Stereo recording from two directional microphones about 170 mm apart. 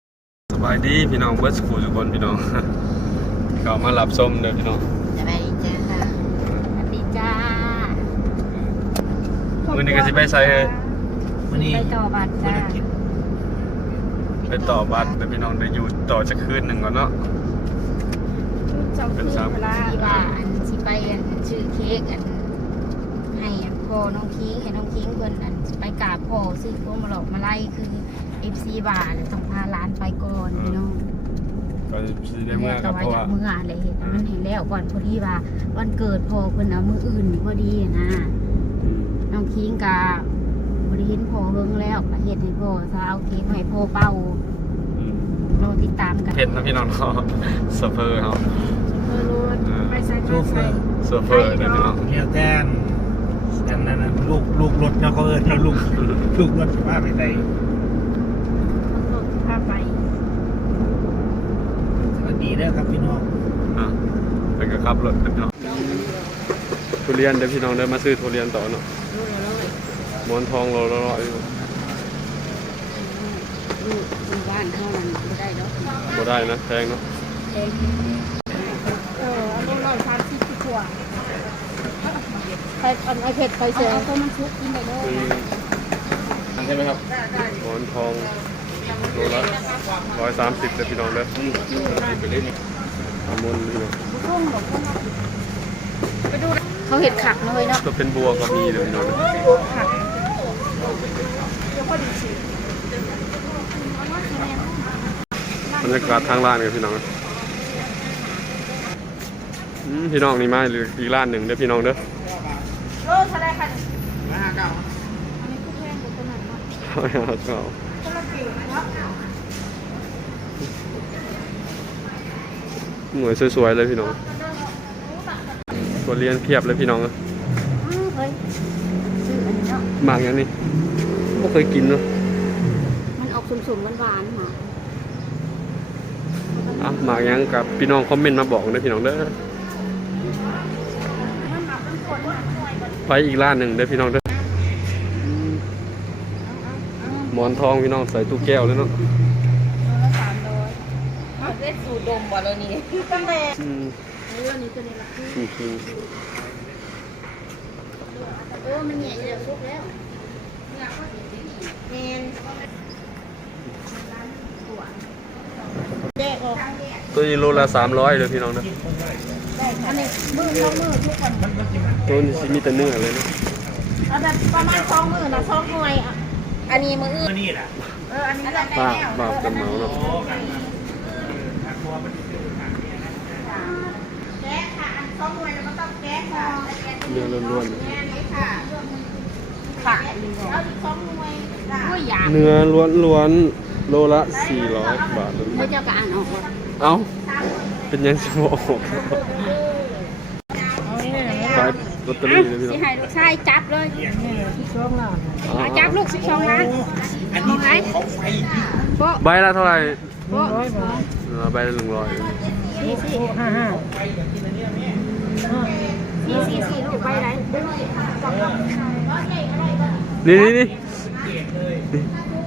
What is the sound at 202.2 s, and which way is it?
A woman's voice, 55° left (ahead or behind).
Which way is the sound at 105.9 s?
5° right (ahead or behind).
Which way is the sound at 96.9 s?
40° left (ahead or behind).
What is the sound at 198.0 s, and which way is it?
Speech, centre (ahead or behind).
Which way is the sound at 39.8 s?
5° right (ahead or behind).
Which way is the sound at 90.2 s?
5° right (ahead or behind).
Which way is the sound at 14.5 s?
15° left (ahead or behind).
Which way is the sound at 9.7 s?
5° left (ahead or behind).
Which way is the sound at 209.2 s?
10° left (ahead or behind).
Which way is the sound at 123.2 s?
Centre (ahead or behind).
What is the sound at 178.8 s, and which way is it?
Speech, 5° left (ahead or behind).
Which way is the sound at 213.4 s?
15° left (ahead or behind).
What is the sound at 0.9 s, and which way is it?
Speech, centre (ahead or behind).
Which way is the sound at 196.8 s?
Centre (ahead or behind).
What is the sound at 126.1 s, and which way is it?
Speech, centre (ahead or behind).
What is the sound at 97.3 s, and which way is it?
Speech, 20° left (ahead or behind).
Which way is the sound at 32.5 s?
45° left (ahead or behind).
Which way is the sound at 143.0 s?
5° left (ahead or behind).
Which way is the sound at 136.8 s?
5° left (ahead or behind).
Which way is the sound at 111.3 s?
5° left (ahead or behind).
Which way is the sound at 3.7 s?
30° left (ahead or behind).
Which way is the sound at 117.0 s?
10° left (ahead or behind).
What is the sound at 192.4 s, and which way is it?
Speech, 10° right (ahead or behind).